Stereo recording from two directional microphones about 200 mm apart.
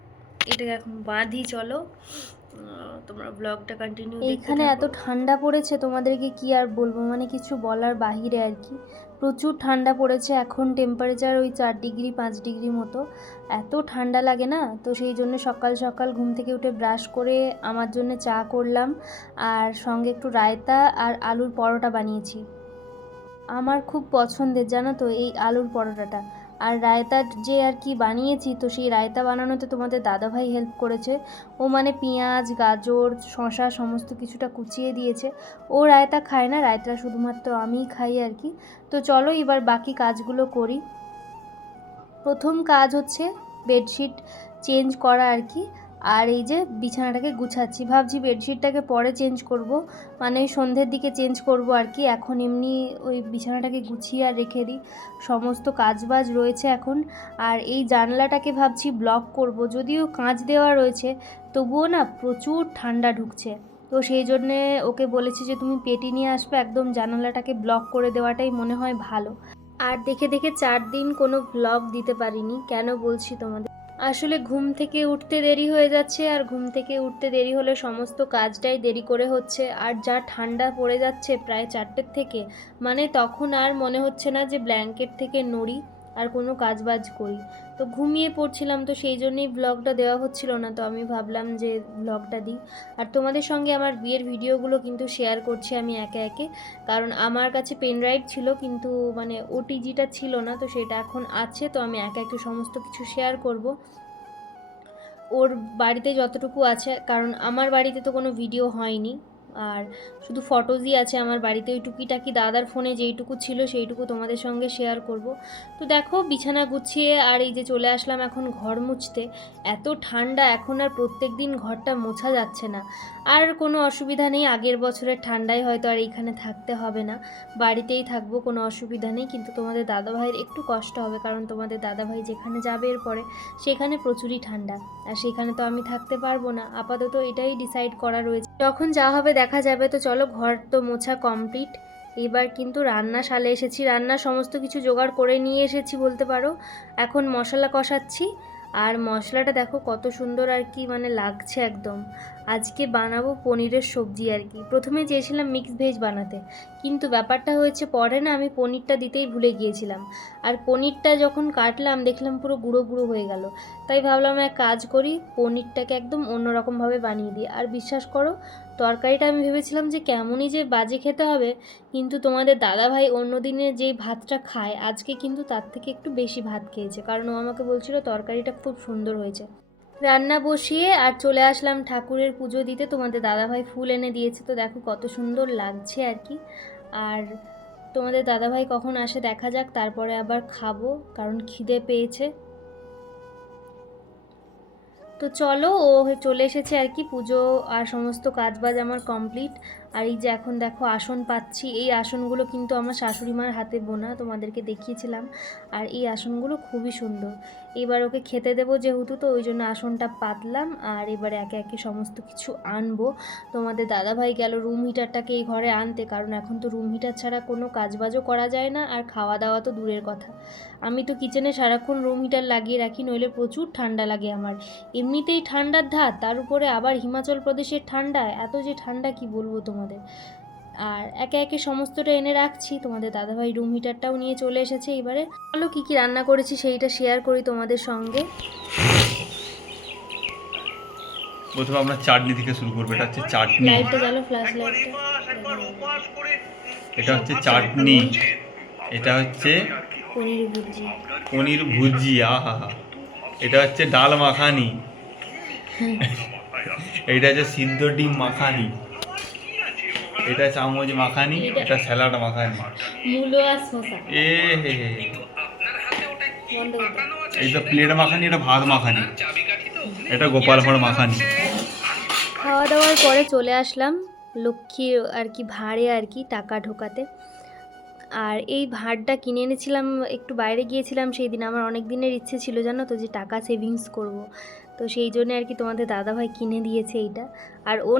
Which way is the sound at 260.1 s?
5° left (ahead or behind).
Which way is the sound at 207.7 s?
20° left (ahead or behind).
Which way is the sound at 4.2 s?
15° left (ahead or behind).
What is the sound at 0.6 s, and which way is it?
Speech, 5° right (ahead or behind).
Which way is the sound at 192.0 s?
25° left (ahead or behind).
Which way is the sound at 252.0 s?
Centre (ahead or behind).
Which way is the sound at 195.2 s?
20° left (ahead or behind).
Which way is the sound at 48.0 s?
15° left (ahead or behind).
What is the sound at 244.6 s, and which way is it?
Speech, 15° right (ahead or behind).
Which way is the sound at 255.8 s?
25° left (ahead or behind).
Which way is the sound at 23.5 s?
15° left (ahead or behind).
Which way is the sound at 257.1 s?
Centre (ahead or behind).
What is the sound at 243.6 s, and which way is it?
Speech, 30° left (ahead or behind).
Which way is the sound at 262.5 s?
25° left (ahead or behind).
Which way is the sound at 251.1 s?
15° right (ahead or behind).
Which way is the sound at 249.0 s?
5° right (ahead or behind).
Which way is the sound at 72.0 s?
15° left (ahead or behind).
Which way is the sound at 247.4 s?
5° right (ahead or behind).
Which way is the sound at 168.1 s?
20° left (ahead or behind).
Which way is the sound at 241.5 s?
10° right (ahead or behind).